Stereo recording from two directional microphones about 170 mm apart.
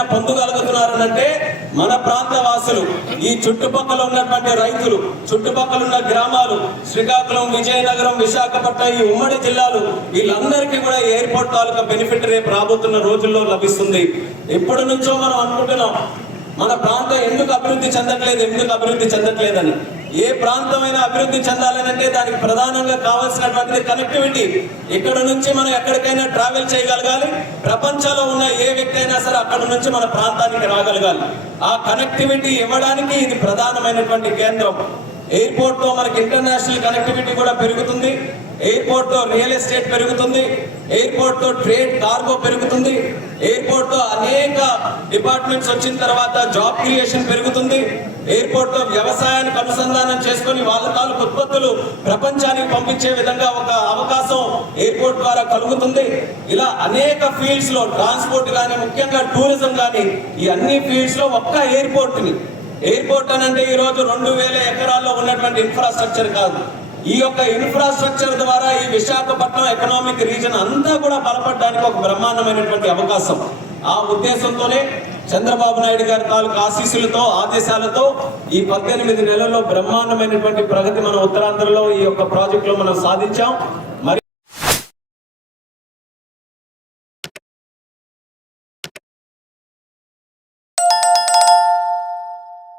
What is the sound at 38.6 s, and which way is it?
A man's voice, 40° left (ahead or behind).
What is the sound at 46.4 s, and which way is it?
Speech, 40° left (ahead or behind).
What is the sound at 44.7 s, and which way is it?
A man's voice, 40° left (ahead or behind).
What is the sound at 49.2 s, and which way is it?
Speech, 40° left (ahead or behind).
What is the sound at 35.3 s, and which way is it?
A man's voice, 40° left (ahead or behind).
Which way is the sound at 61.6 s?
40° left (ahead or behind).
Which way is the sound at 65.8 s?
40° left (ahead or behind).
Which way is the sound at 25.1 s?
40° left (ahead or behind).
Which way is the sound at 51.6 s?
40° left (ahead or behind).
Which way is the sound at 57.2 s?
40° left (ahead or behind).